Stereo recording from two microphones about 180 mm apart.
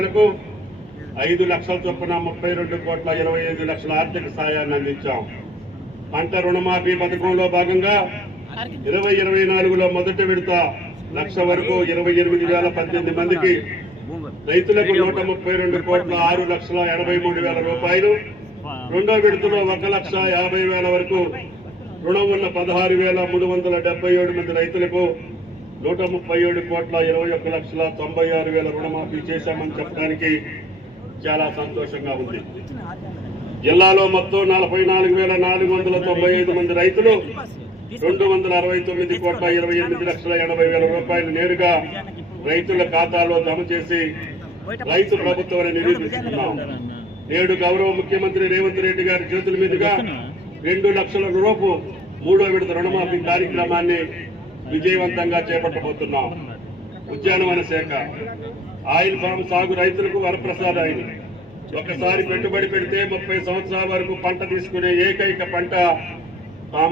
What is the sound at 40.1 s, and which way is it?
A man's voice, 25° right (ahead or behind).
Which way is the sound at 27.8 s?
30° right (ahead or behind).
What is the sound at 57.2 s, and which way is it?
A man's voice, 25° right (ahead or behind).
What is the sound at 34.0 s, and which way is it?
A man's voice, 25° right (ahead or behind).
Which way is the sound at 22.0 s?
30° right (ahead or behind).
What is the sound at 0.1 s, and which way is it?
A man's voice, 30° right (ahead or behind).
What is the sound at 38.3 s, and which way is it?
A man's voice, 25° right (ahead or behind).